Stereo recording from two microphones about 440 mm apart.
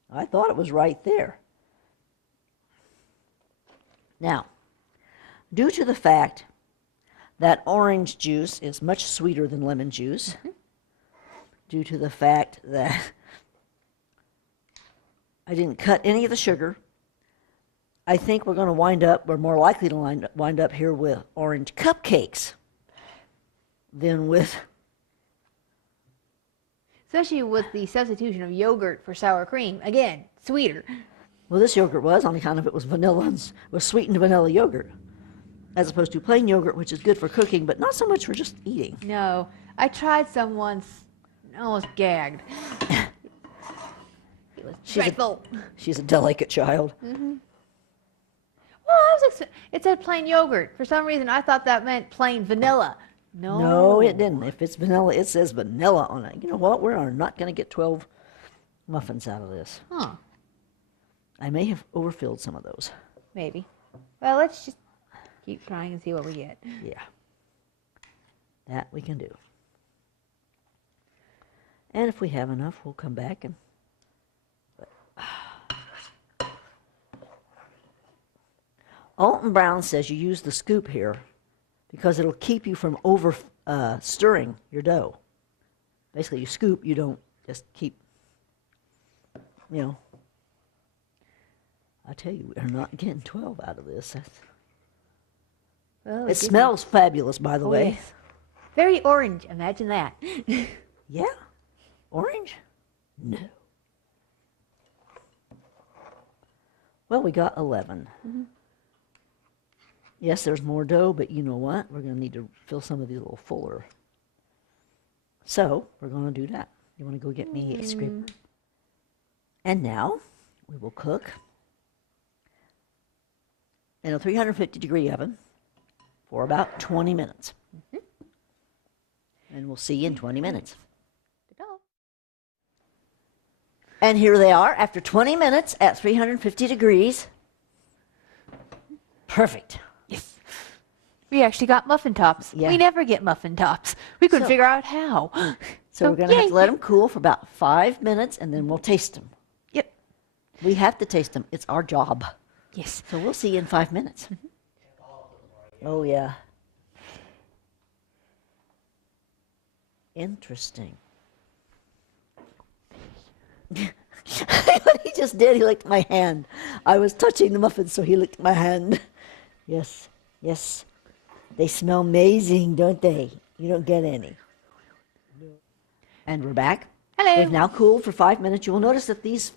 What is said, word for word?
I thought it was right there. Now, due to the fact that orange juice is much sweeter than lemon juice, due to the fact that I didn't cut any of the sugar, I think we're going to wind up, we're more likely to wind up here with orange cupcakes than with... Especially with the substitution of yogurt for sour cream. Again, sweeter. Well, this yogurt was, on account of it was vanilla, and was sweetened vanilla yogurt, as opposed to plain yogurt, which is good for cooking, but not so much for just eating. No, I tried some once, almost gagged. It was she's dreadful. A, she's a delicate child. Mm-hmm. Well, I was it said plain yogurt. For some reason, I thought that meant plain vanilla. No. No, it didn't. If it's vanilla, it says vanilla on it. You know what? We are not going to get twelve muffins out of this. Huh. I may have overfilled some of those. Maybe. Well, let's just keep trying and see what we get. Yeah. That we can do. And if we have enough, we'll come back and... Alton Brown says you use the scoop here because it'll keep you from over uh, stirring your dough. Basically, you scoop, you don't just keep, you know. I tell you, we're not getting twelve out of this. That's, well, it, it smells me. fabulous, by the oh, way. Yes. Very orange, imagine that. Yeah? Orange? No. Well, we got eleven. Mm-hmm. Yes, there's more dough, but you know what? We're going to need to fill some of these a little fuller. So, we're going to do that. You want to go get me a scraper? And now, we will cook in a three hundred fifty degree oven for about twenty minutes. Mm-hmm. And we'll see you in twenty minutes. And here they are after twenty minutes at three hundred fifty degrees. Perfect. Yes. We actually got muffin tops. Yeah. We never get muffin tops. We couldn't so, figure out how. So, so we're going to have to let them cool for about five minutes, and then we'll taste them. Yep. We have to taste them. It's our job. Yes. So we'll see you in five minutes. Mm-hmm. Oh, yeah. Interesting. What he just did, he licked my hand. I was touching the muffins, so he licked my hand. Yes, yes. They smell amazing, don't they? You don't get any. And we're back. Hello. They've now cooled for five minutes. You will notice that these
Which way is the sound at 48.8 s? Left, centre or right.
Right.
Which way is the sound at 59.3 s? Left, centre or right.
Left.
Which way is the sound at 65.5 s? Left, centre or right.
Right.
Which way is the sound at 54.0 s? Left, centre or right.
Left.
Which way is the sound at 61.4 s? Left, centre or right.
Left.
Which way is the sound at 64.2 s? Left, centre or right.
Right.